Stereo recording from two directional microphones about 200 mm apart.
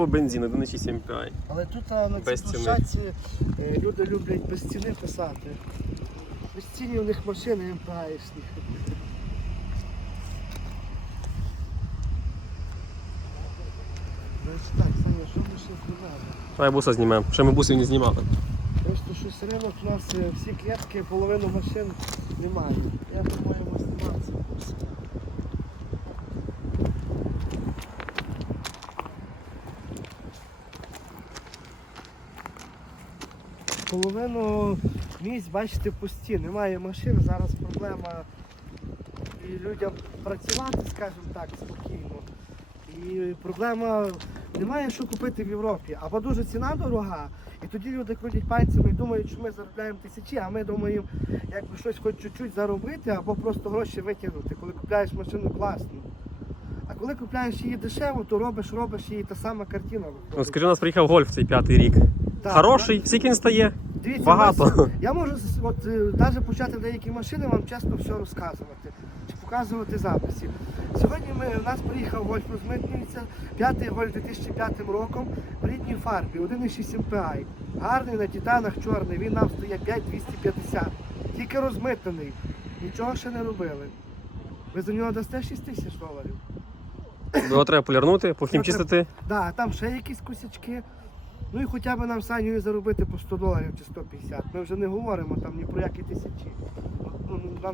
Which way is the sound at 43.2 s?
Centre (ahead or behind).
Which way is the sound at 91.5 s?
Centre (ahead or behind).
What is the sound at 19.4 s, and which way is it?
Speech, 40° right (ahead or behind).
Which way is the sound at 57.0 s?
Centre (ahead or behind).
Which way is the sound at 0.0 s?
10° right (ahead or behind).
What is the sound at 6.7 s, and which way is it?
Speech, 20° right (ahead or behind).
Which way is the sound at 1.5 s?
25° right (ahead or behind).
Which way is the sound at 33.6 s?
15° right (ahead or behind).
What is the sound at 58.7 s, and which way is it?
A man's voice, centre (ahead or behind).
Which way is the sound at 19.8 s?
45° right (ahead or behind).